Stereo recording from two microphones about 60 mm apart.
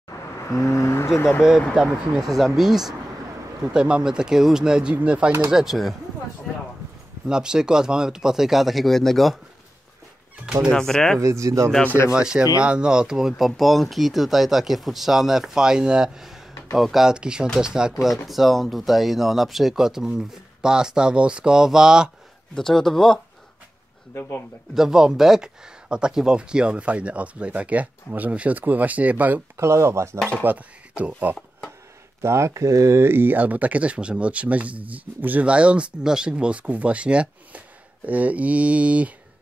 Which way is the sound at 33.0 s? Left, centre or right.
Right.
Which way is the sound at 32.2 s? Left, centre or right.
Right.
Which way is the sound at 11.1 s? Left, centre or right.
Right.